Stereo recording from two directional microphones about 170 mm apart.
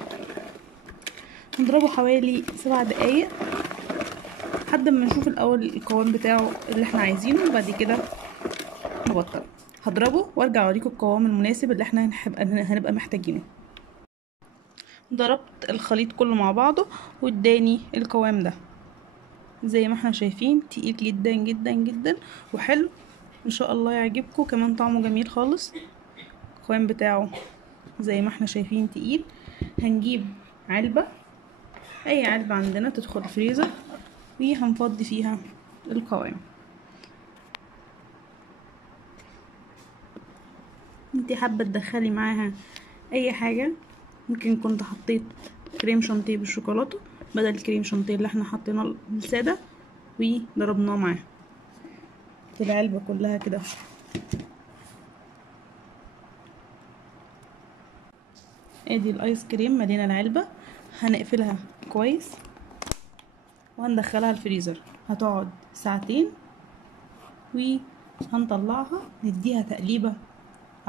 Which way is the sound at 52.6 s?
35° right (ahead or behind).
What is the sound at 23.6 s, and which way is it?
Speech, 65° right (ahead or behind).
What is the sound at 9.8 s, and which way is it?
Speech, 55° right (ahead or behind).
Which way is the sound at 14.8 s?
55° right (ahead or behind).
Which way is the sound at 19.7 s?
60° right (ahead or behind).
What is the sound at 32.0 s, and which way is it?
Speech, 75° right (ahead or behind).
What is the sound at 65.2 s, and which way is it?
Speech, 30° right (ahead or behind).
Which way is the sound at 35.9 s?
20° right (ahead or behind).